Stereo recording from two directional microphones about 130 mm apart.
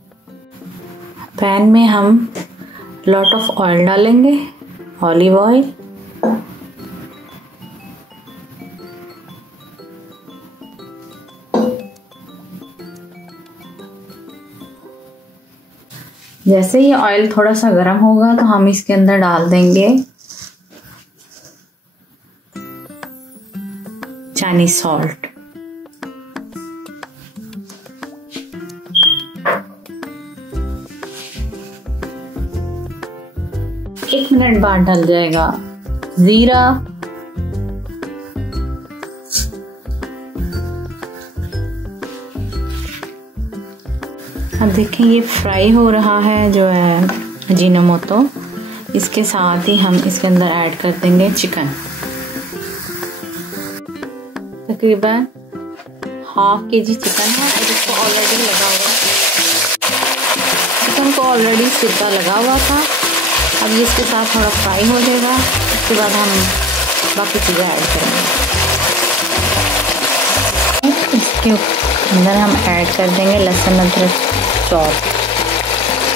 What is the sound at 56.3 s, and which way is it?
A woman's voice, 45° right (ahead or behind).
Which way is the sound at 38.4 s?
Centre (ahead or behind).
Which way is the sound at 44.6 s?
55° right (ahead or behind).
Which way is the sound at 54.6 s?
45° right (ahead or behind).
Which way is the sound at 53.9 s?
Centre (ahead or behind).